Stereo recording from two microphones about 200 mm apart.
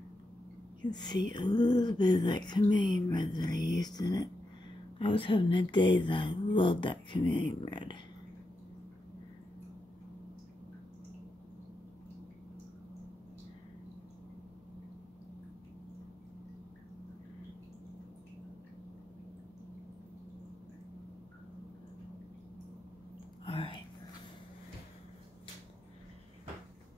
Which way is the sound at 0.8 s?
20° left (ahead or behind).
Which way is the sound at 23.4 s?
25° left (ahead or behind).